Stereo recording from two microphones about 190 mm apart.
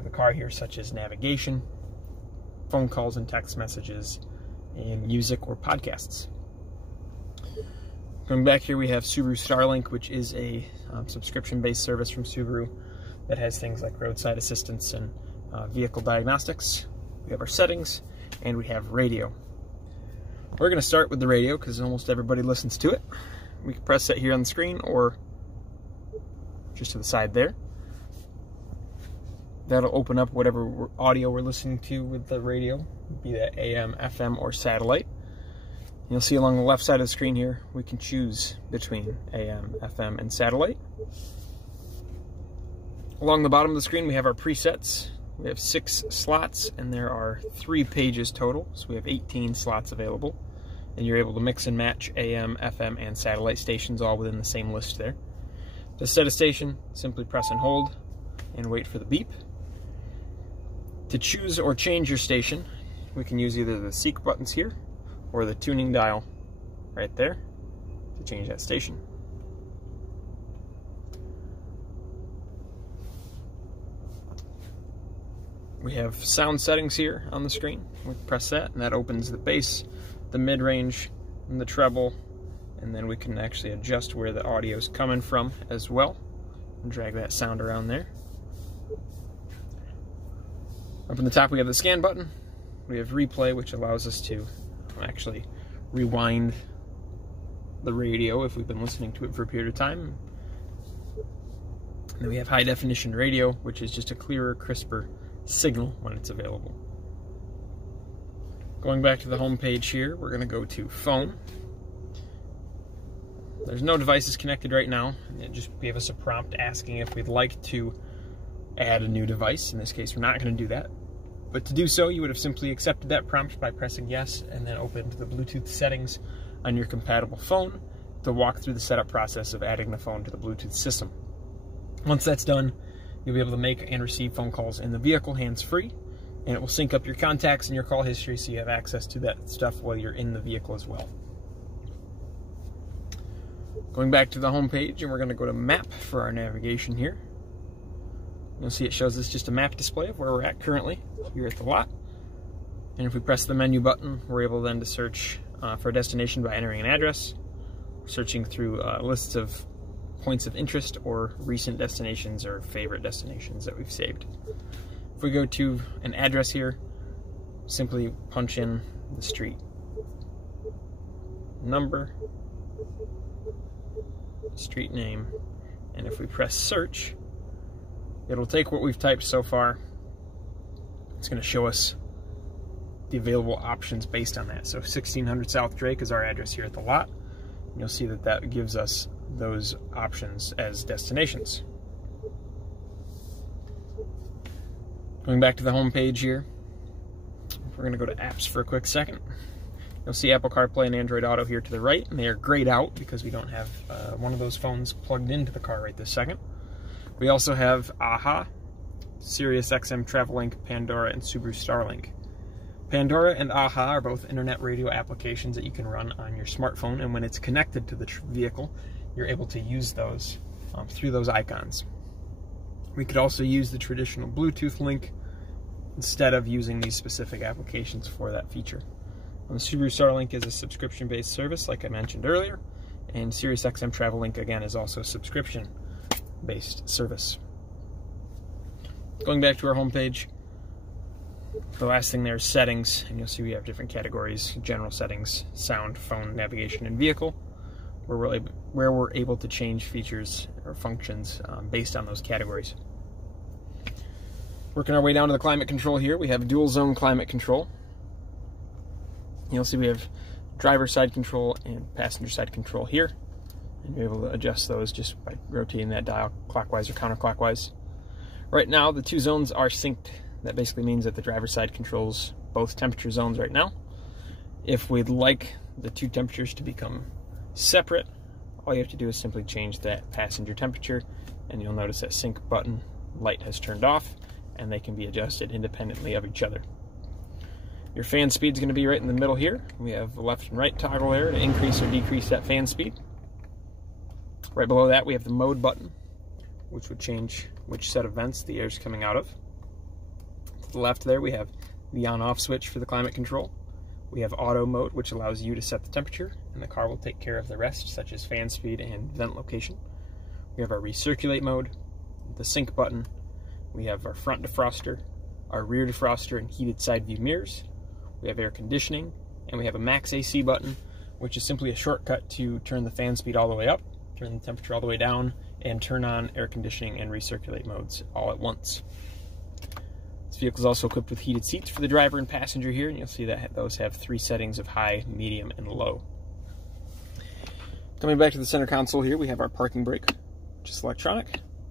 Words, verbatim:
the car here, such as navigation, phone calls and text messages, and music or podcasts. Going back here, we have Subaru Starlink, which is a um, subscription-based service from Subaru that has things like roadside assistance and uh, vehicle diagnostics. We have our settings, and we have radio. We're going to start with the radio because almost everybody listens to it. We can press that here on the screen or just to the side there. That'll open up whatever audio we're listening to with the radio, be that A M, F M, or satellite. You'll see along the left side of the screen here, we can choose between A M, F M, and satellite. Along the bottom of the screen, we have our presets. We have six slots, and there are three pages total, so we have eighteen slots available. And you're able to mix and match A M, F M, and satellite stations all within the same list there. To set a station, simply press and hold and wait for the beep. To choose or change your station, we can use either the seek buttons here or the tuning dial right there to change that station. We have sound settings here on the screen. We press that and that opens the bass, the mid-range, and the treble, and then we can actually adjust where the audio is coming from as well and drag that sound around there. Up in the top we have the scan button. We have replay, which allows us to actually rewind the radio if we've been listening to it for a period of time. And then we have high definition radio, which is just a clearer, crisper signal when it's available. Going back to the home page here, we're going to go to phone. There's no devices connected right now. It just gave us a prompt asking if we'd like to add a new device. In this case, we're not going to do that. But to do so, you would have simply accepted that prompt by pressing yes and then opened the Bluetooth settings on your compatible phone to walk through the setup process of adding the phone to the Bluetooth system. Once that's done, you'll be able to make and receive phone calls in the vehicle hands-free, and it will sync up your contacts and your call history so you have access to that stuff while you're in the vehicle as well. Going back to the home page, and we're going to go to map for our navigation here. You'll see it shows us just a map display of where we're at currently here at the lot. And if we press the menu button, we're able then to search uh, for a destination by entering an address, searching through uh, lists of points of interest or recent destinations or favorite destinations that we've saved. If we go to an address here, simply punch in the street number, street name, and if we press search, it'll take what we've typed so far it's going to show us the available options based on that. So sixteen hundred South Drake is our address here at the lot. And you'll see that that gives us those options as destinations. Going back to the home page here, we're going to go to apps for a quick second. You'll see Apple CarPlay and Android Auto here to the right, and they are grayed out because we don't have uh, one of those phones plugged into the car right this second. We also have AHA, SiriusXM Travel-Link, Pandora, and Subaru Starlink. Pandora and AHA are both internet radio applications that you can run on your smartphone, and when it's connected to the vehicle, you're able to use those um, through those icons. We could also use the traditional Bluetooth link instead of using these specific applications for that feature. Um, Subaru Starlink is a subscription-based service, like I mentioned earlier, and SiriusXM Travel-Link, again, is also a subscription-based service. Going back to our homepage, the last thing there is settings, and you'll see we have different categories: general settings, sound, phone, navigation, and vehicle, where we're able, where we're able to change features or functions um, based on those categories. Working our way down to the climate control here, we have dual zone climate control. You'll see we have driver side control and passenger side control here, and you're able to adjust those just by rotating that dial clockwise or counterclockwise. Right now, the two zones are synced. That basically means that the driver side controls both temperature zones right now. If we'd like the two temperatures to become separate, all you have to do is simply change that passenger temperature, and you'll notice that sync button light has turned off, and they can be adjusted independently of each other. Your fan speed is going to be right in the middle here. We have the left and right toggle there to increase or decrease that fan speed. Right below that we have the mode button, which would change which set of vents the air is coming out of. To the left there we have the on-off switch for the climate control. We have auto mode, which allows you to set the temperature, and the car will take care of the rest, such as fan speed and vent location. We have our recirculate mode, the sync button. We have our front defroster, our rear defroster, and heated side view mirrors. We have air conditioning, and we have a max A C button, which is simply a shortcut to turn the fan speed all the way up, turn the temperature all the way down, and turn on air conditioning and recirculate modes all at once. This vehicle is also equipped with heated seats for the driver and passenger here, and you'll see that those have three settings of high, medium, and low. Coming back to the center console here, we have our parking brake, which is electronic.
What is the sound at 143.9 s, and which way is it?
Speech, 25° left (ahead or behind).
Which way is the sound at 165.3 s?
30° left (ahead or behind).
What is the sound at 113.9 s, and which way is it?
Speech, 30° left (ahead or behind).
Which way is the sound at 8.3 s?
25° left (ahead or behind).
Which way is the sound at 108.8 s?
30° left (ahead or behind).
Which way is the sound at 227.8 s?
25° left (ahead or behind).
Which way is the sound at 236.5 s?
25° left (ahead or behind).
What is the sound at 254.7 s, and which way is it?
Speech, 30° left (ahead or behind).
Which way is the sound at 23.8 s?
20° left (ahead or behind).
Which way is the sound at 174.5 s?
30° left (ahead or behind).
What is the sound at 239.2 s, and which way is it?
Speech, 35° left (ahead or behind).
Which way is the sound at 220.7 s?
25° left (ahead or behind).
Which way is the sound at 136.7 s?
30° left (ahead or behind).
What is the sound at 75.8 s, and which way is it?
Speech, 25° left (ahead or behind).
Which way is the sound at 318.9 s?
25° left (ahead or behind).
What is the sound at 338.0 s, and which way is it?
Speech, 20° left (ahead or behind).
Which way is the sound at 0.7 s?
25° left (ahead or behind).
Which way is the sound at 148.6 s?
25° left (ahead or behind).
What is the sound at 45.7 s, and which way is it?
Speech, 30° left (ahead or behind).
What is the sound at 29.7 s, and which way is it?
Speech, 20° left (ahead or behind).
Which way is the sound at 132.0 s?
30° left (ahead or behind).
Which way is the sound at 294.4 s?
30° left (ahead or behind).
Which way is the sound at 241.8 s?
30° left (ahead or behind).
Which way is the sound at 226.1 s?
20° left (ahead or behind).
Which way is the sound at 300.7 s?
20° left (ahead or behind).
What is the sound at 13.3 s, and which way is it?
Speech, 35° left (ahead or behind).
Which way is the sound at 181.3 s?
25° left (ahead or behind).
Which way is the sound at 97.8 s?
30° left (ahead or behind).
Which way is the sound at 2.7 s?
25° left (ahead or behind).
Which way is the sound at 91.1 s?
25° left (ahead or behind).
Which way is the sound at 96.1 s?
20° left (ahead or behind).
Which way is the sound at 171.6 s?
30° left (ahead or behind).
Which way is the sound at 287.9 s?
35° left (ahead or behind).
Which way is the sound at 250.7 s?
20° left (ahead or behind).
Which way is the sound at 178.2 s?
25° left (ahead or behind).